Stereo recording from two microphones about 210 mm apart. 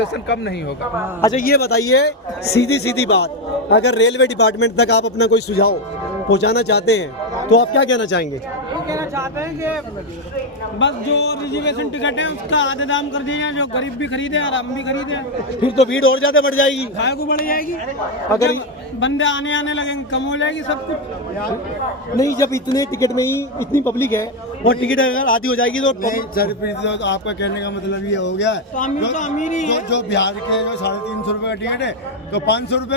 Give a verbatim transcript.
कम नहीं होगा। अच्छा ये बताइए सीधी सीधी बात, अगर रेलवे डिपार्टमेंट तक आप अपना कोई सुझाव पहुंचाना चाहते हैं तो आप क्या कहना चाहेंगे? कहना चाहते हैं कि बस जो रिजर्वेशन टिकट है उसका आधे दाम कर दिए, जो गरीब भी खरीदे और हम भी खरीदे। फिर तो भीड़ और ज्यादा बढ़ जाएगी, खाए को बढ़ जाएगी। अगर बंदे आने आने लगेंगे कम हो जाएगी सब कुछ। नहीं, जब इतने टिकट में ही इतनी पब्लिक है और टिकट अगर आधी हो जाएगी तो सर आपका कहने का मतलब ये हो गया तो अमीर तो अमीर ही है। जो बिहार के जो साढ़े तीन सौ रुपए का टिकट है तो पाँच सौ रुपए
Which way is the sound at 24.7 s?
70° left (ahead or behind).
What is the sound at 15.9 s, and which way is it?
Speech, 70° left (ahead or behind).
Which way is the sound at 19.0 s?
60° left (ahead or behind).